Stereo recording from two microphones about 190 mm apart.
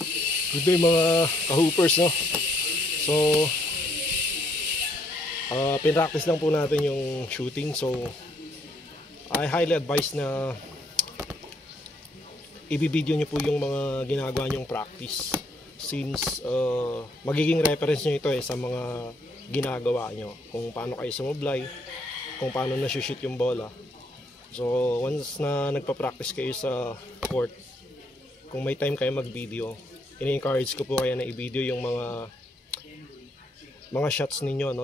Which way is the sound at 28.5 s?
10° left (ahead or behind).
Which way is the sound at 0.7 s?
20° left (ahead or behind).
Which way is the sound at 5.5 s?
15° left (ahead or behind).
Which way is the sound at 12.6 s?
5° left (ahead or behind).